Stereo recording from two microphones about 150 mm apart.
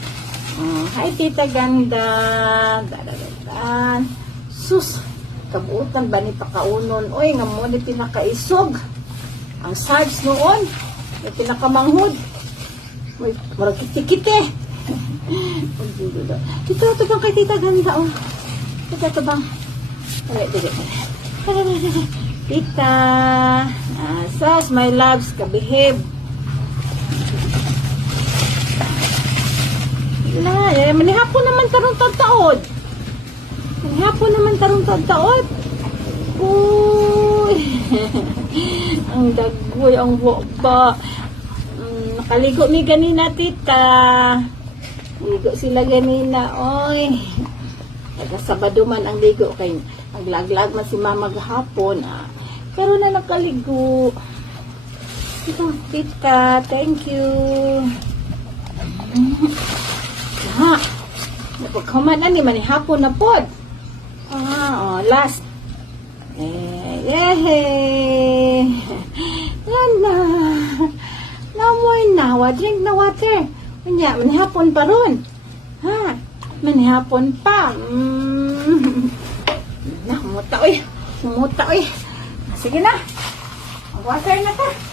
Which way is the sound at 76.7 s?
30° right (ahead or behind).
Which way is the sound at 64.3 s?
40° right (ahead or behind).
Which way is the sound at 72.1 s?
30° right (ahead or behind).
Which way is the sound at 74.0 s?
30° right (ahead or behind).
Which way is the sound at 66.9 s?
35° right (ahead or behind).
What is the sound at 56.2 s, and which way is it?
Speech, 35° right (ahead or behind).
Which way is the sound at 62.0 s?
35° right (ahead or behind).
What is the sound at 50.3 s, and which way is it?
Speech, 35° right (ahead or behind).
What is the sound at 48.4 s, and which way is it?
Speech, 35° right (ahead or behind).